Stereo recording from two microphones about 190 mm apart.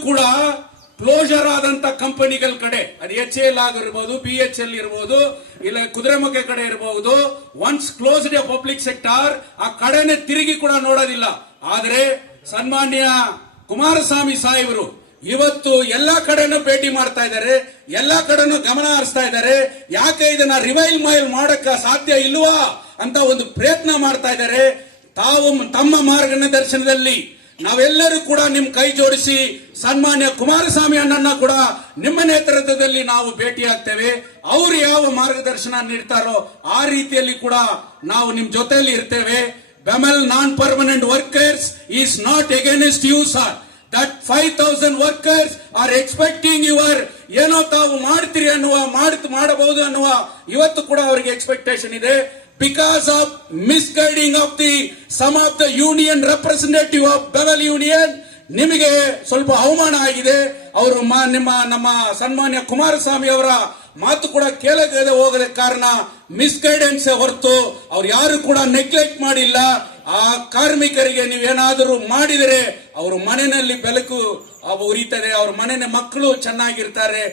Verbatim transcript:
ಕೂಡ ಕ್ಲೋಸರ್ ಆದಂತ ಕಂಪನಿಗಳ ಕಡೆ ಅದು ಎಚ್ ಎಲ್ ಆಗಿರ್ಬೋದು, ಬಿ ಎಚ್ ಎಲ್ ಇರಬಹುದು, ಇಲ್ಲ ಕುದುರೆಮುಖ ಕಡೆ ಇರಬಹುದು. Once closed A public sector, ಆ ಕಡೆನೆ ತಿರುಗಿ ಕೂಡ ನೋಡೋದಿಲ್ಲ. ಆದ್ರೆ ಸನ್ಮಾನ್ಯ ಕುಮಾರಸ್ವಾಮಿ ಸಾಹೇಬರು ಇವತ್ತು ಎಲ್ಲಾ ಕಡೆನೂ ಭೇಟಿ ಮಾಡ್ತಾ ಇದ್ದಾರೆ, ಎಲ್ಲಾ ಕಡೆನೂ ಗಮನ ಹರಿಸ್ತಾ ಇದ್ದಾರೆ. ಯಾಕೆ ಇದನ್ನ ರಿವೈಲ್ ಮೈಲ್ ಮಾಡಕ್ಕ ಸಾಧ್ಯ ಇಲ್ವಾ ಅಂತ ಒಂದು ಪ್ರಯತ್ನ ಮಾಡ್ತಾ ಇದ್ದಾರೆ. ತಾವು ತಮ್ಮ ಮಾರ್ಗದರ್ಶನದಲ್ಲಿ ನಾವೆಲ್ಲರೂ ಕೂಡ ನಿಮ್ ಕೈ ಜೋಡಿಸಿ ಸನ್ಮಾನ್ಯ ಕುಮಾರಸ್ವಾಮಿ ಅಣ್ಣನ ಕೂಡ ನಿಮ್ಮ ನೇತೃತ್ವದಲ್ಲಿ ನಾವು ಭೇಟಿ ಆಗ್ತೇವೆ. ಅವರು ಯಾವ ಮಾರ್ಗದರ್ಶನ ನೀಡ್ತಾರೋ ಆ ರೀತಿಯಲ್ಲಿ ಕೂಡ ನಾವು ನಿಮ್ ಜೊತೆಯಲ್ಲಿ ಇರ್ತೇವೆ. ಬೆಮೆಲ್ ನಾನ್ permanent workers is not against you sir. That five thousand workers are expecting your ಏನೋ ತಾವು ಮಾಡ್ತೀರಿ ಅನ್ನುವ ಮಾಡಬಹುದು ಅನ್ನುವ ಇವತ್ತು ಕೂಡ ಅವರಿಗೆ ಎಕ್ಸ್ಪೆಕ್ಟೇಷನ್ ಇದೆ. Because of misguiding of the some of the union representative of Bevel Union, ನಿಮಗೆ ಸ್ವಲ್ಪ ಅವಮಾನ ಆಗಿದೆ. ಅವರು ನಿಮ್ಮ ನಮ್ಮ ಸನ್ಮಾನ್ಯ ಕುಮಾರಸ್ವಾಮಿ ಅವರ ಮಾತು ಕೂಡ ಕೇಳದೆ ಹೋಗದ ಕಾರಣ ಮಿಸ್ಗೈಡೆನ್ಸ್ ಹೊರತು ಅವ್ರು ಯಾರು ಕೂಡ ನೆಗ್ಲೆಕ್ಟ್ ಮಾಡಿಲ್ಲ. ಆ ಕಾರ್ಮಿಕರಿಗೆ ನೀವೇನಾದರೂ ಮಾಡಿದರೆ ಅವರು ಮನೆಯಲ್ಲಿ ಬೆಳಕು ಉರಿತದೆ, ಅವ್ರ ಮನೆ ಮಕ್ಕಳು ಚೆನ್ನಾಗಿರ್ತಾರೆ.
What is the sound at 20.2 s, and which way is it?
A man's voice, 60° left (ahead or behind).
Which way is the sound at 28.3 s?
60° left (ahead or behind).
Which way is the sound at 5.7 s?
60° left (ahead or behind).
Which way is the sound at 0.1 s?
60° left (ahead or behind).